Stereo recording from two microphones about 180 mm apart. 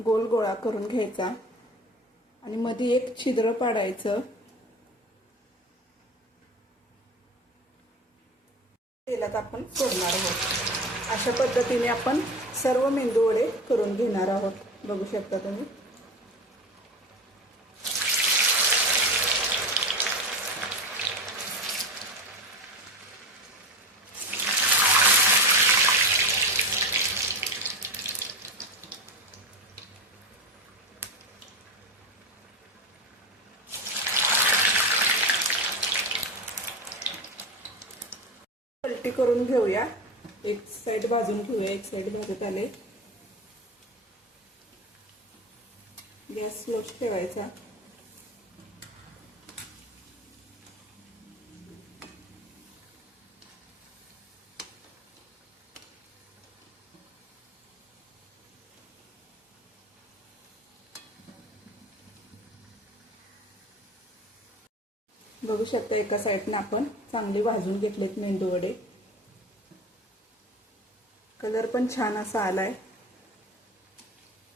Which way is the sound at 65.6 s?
30° left (ahead or behind).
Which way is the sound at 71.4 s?
15° left (ahead or behind).